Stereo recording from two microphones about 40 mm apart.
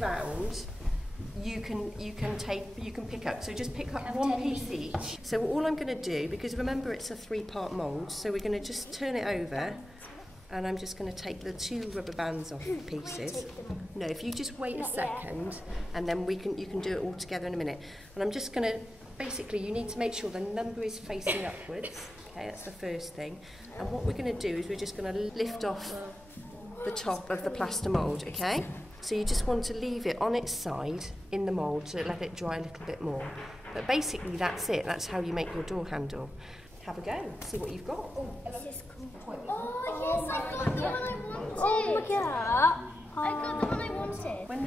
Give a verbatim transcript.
round, you can you can take you can pick up. So just pick up one piece each. So all I'm going to do, because remember it's a three-part mould, so we're going to just turn it over, and I'm just going to take the two rubber bands off the pieces. No, if you just wait a second, and then we can you can do it all together in a minute. And I'm just going to basically you need to make sure the number is facing upwards. Okay, that's the first thing. And what we're going to do is we're just going to lift off the top of the plaster mould. Okay. So you just want to leave it on its side in the mould to let it dry a little bit more. But basically that's it, that's how you make your door handle. Have a go, see what you've got. Oh, this is cool. Oh yes, I got the one I wanted. Oh, look at that. I got the one I wanted. When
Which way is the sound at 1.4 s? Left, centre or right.
Centre.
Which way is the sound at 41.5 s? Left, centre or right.
Left.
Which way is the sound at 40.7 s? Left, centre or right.
Left.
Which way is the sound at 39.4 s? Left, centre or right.
Left.